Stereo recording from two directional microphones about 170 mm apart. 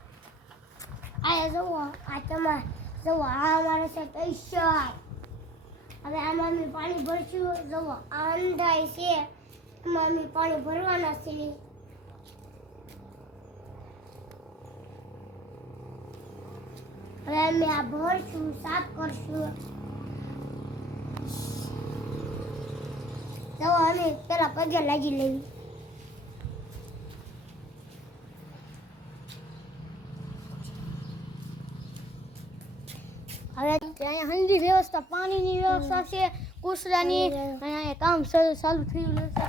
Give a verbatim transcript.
આ જુઓ આ તમારે જુઓ આ અમારે છે પૈસા. હવે આમાં અમે પાણી ભરશું. જુઓ આ અંધાઈ છે એમાં અમે પાણી ભરવાના છે. હવે અમે આ ભરશું, સાફ કરશું. જુઓ અમે પેલા પગે લાગી લેવી. હવે અહીંયા હંધી વ્યવસ્થા, પાણીની વ્યવસ્થા છે, કુસરાની, અહીંયા કામ ચાલુ થયું છે.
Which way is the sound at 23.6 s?
15° left (ahead or behind).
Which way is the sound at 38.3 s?
20° left (ahead or behind).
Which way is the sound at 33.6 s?
15° left (ahead or behind).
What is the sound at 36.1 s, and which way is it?
A child's voice, centre (ahead or behind).